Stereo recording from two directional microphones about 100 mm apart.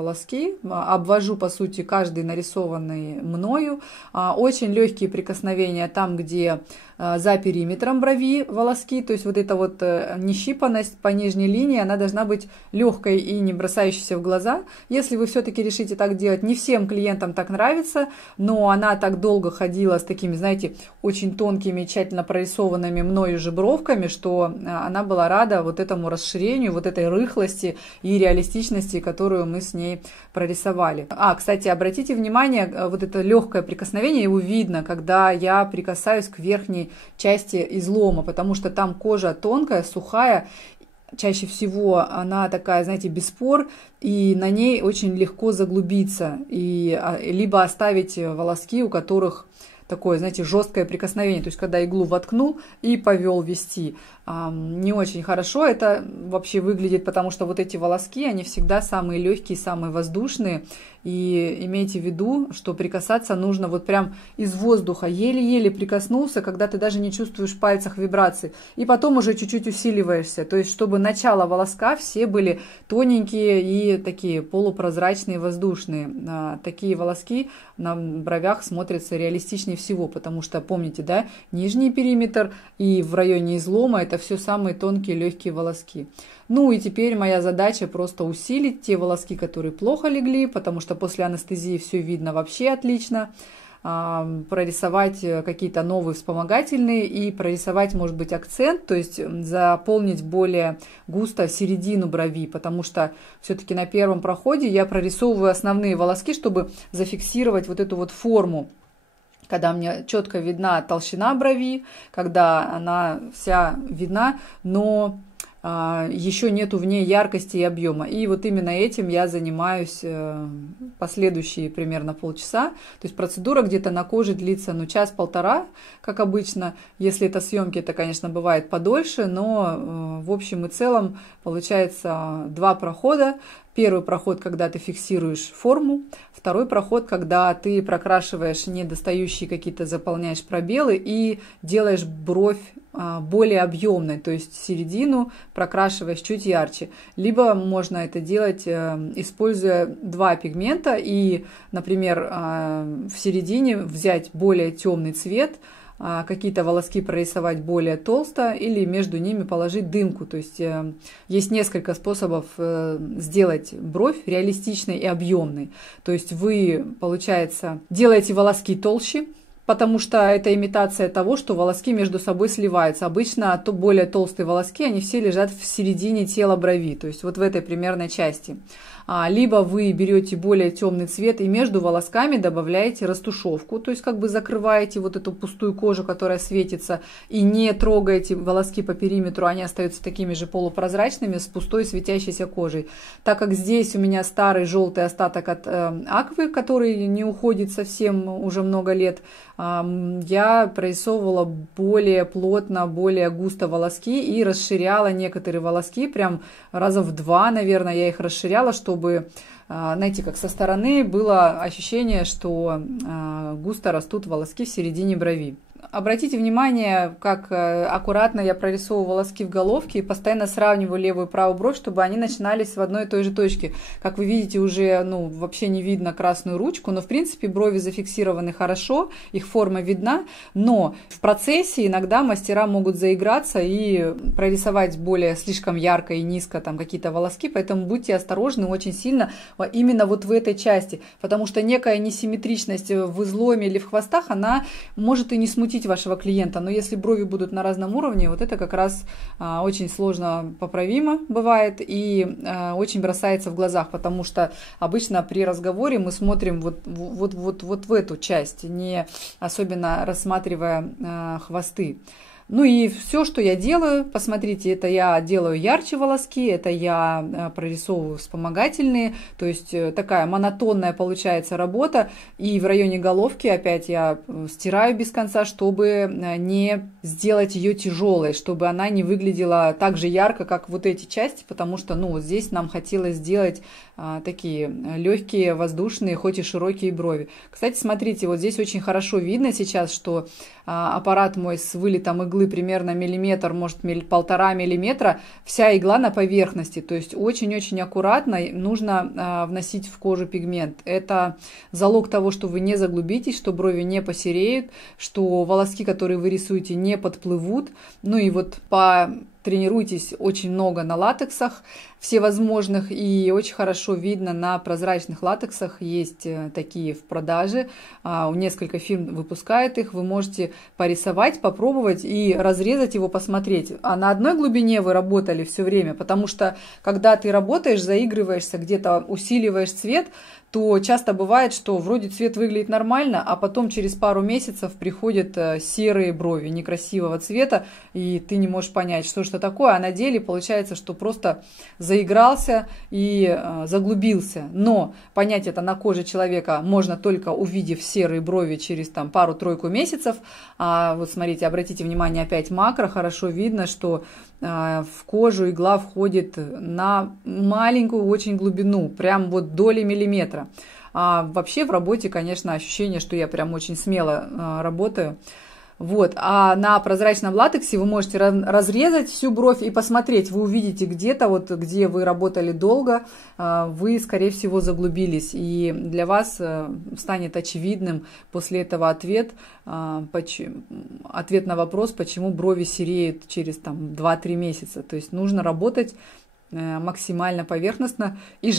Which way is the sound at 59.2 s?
20° right (ahead or behind).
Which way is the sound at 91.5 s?
25° right (ahead or behind).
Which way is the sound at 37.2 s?
40° right (ahead or behind).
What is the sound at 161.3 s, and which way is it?
Speech, centre (ahead or behind).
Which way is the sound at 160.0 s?
25° right (ahead or behind).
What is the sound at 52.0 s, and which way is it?
Speech, 20° left (ahead or behind).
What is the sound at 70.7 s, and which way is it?
Speech, 15° left (ahead or behind).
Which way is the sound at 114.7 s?
30° right (ahead or behind).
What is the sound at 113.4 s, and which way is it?
Speech, 10° right (ahead or behind).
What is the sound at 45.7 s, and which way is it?
Speech, 30° right (ahead or behind).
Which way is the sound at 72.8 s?
30° right (ahead or behind).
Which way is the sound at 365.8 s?
10° right (ahead or behind).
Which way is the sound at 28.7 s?
35° right (ahead or behind).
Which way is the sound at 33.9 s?
5° right (ahead or behind).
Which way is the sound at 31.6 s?
10° right (ahead or behind).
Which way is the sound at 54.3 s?
5° right (ahead or behind).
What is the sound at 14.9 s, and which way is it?
A woman's voice, 35° right (ahead or behind).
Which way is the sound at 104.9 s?
5° right (ahead or behind).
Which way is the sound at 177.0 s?
5° left (ahead or behind).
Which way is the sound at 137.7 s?
10° right (ahead or behind).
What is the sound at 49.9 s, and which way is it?
Speech, 30° right (ahead or behind).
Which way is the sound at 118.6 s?
30° right (ahead or behind).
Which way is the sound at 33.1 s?
15° right (ahead or behind).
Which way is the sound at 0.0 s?
50° right (ahead or behind).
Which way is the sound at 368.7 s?
55° left (ahead or behind).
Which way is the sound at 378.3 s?
15° right (ahead or behind).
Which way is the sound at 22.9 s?
30° right (ahead or behind).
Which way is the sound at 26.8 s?
15° right (ahead or behind).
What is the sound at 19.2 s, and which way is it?
A woman's voice, 30° right (ahead or behind).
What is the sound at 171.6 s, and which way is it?
Speech, 10° right (ahead or behind).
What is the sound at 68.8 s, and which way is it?
Speech, 50° left (ahead or behind).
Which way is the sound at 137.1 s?
30° right (ahead or behind).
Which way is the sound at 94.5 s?
20° right (ahead or behind).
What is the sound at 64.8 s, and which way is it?
Speech, 80° left.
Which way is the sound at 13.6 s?
10° right (ahead or behind).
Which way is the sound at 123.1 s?
50° right (ahead or behind).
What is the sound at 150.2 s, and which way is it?
Speech, 15° right (ahead or behind).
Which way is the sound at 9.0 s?
25° right (ahead or behind).